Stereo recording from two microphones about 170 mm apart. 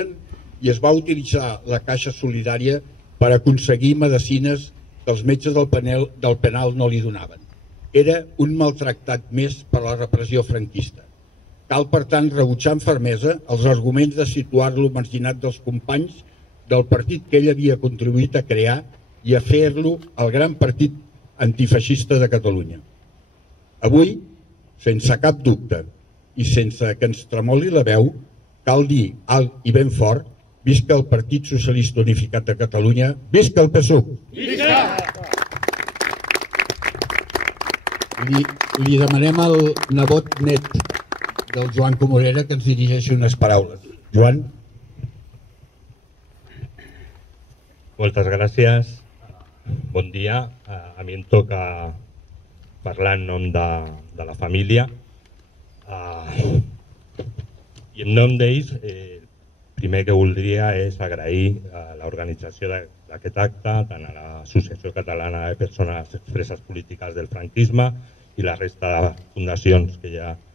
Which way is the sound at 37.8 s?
60° right (ahead or behind).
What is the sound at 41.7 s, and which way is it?
A man's voice, 30° left (ahead or behind).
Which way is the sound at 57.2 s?
40° left (ahead or behind).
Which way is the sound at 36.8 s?
85° right.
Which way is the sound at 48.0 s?
40° left (ahead or behind).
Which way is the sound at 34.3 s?
90° right.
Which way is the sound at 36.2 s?
70° right (ahead or behind).